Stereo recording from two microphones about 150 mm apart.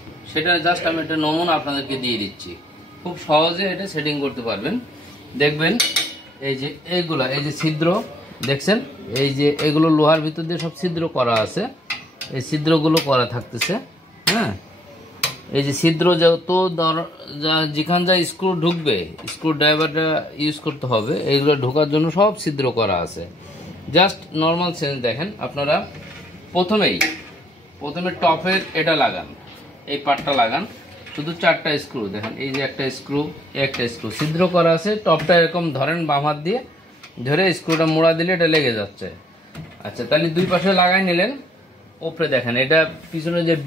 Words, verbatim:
সেটা জাস্ট আমি একটা নমুনা আপনাদেরকে দিয়ে দিচ্ছি। খুব সহজে এটা সেটিং করতে পারবেন। দেখবেন এই যে এইগুলা, এই যে ছিদ্র দেখছেন, এই যে এগুলো লোহার ভিতর দিয়ে সব ছিদ্র করা আছে, এই ছিদ্রগুলো করা থাকতেছে। হ্যাঁ, এই যে ছিদ্র যত যেখান যা স্ক্রু ঢুকবে, স্ক্রু ড্রাইভারটা ইউজ করতে হবে, এইগুলো ঢোকার জন্য সব ছিদ্র করা আছে। জাস্ট নর্মাল চেঞ্জ দেখেন আপনারা। প্রথমেই প্রথমে টপের এটা লাগান, এই পার্টটা লাগান, শুধু চারটা স্ক্রু দেখেন, এই যে একটা স্ক্রু, একটা স্ক্রু ছিদ্র করা আছে। টপটা এরকম ধরেন বাম হাত দিয়ে ধরে স্ক্রুটা মোড়া দিলে এটা লেগে যাচ্ছে। আচ্ছা, তাহলে দুই পাশে লাগাই নিলেন। ওপরে দেখেন এটা পিছনে যে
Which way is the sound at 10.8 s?
10° left (ahead or behind).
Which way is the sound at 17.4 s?
35° left (ahead or behind).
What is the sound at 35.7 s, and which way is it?
Speech, 25° left (ahead or behind).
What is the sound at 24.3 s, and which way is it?
Speech, 35° left (ahead or behind).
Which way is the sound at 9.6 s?
20° left (ahead or behind).